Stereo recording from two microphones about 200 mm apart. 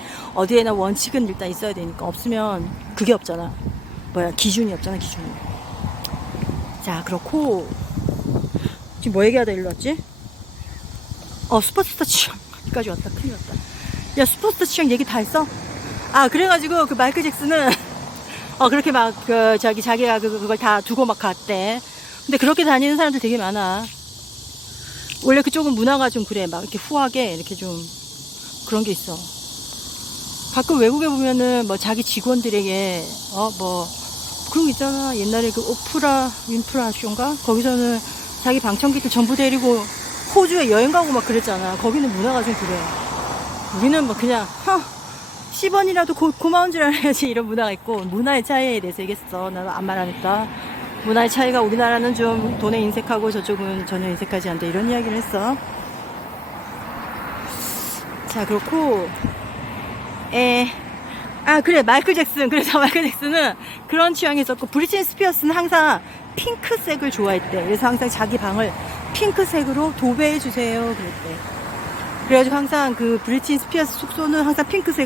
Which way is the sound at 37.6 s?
5° left (ahead or behind).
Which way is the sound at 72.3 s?
Centre (ahead or behind).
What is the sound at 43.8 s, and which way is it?
Speech, centre (ahead or behind).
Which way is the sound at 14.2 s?
Centre (ahead or behind).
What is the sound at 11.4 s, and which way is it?
Speech, 5° right (ahead or behind).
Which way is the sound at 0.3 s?
Centre (ahead or behind).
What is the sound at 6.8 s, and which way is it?
Speech, 5° right (ahead or behind).